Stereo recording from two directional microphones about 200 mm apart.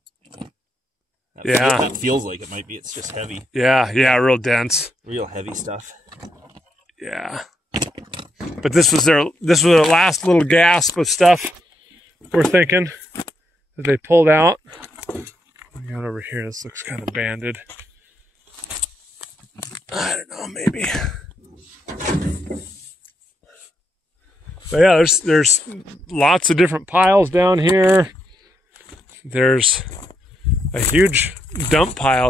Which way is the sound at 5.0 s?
40° right (ahead or behind).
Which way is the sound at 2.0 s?
40° right (ahead or behind).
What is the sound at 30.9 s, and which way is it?
Speech, 5° right (ahead or behind).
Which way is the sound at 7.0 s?
Centre (ahead or behind).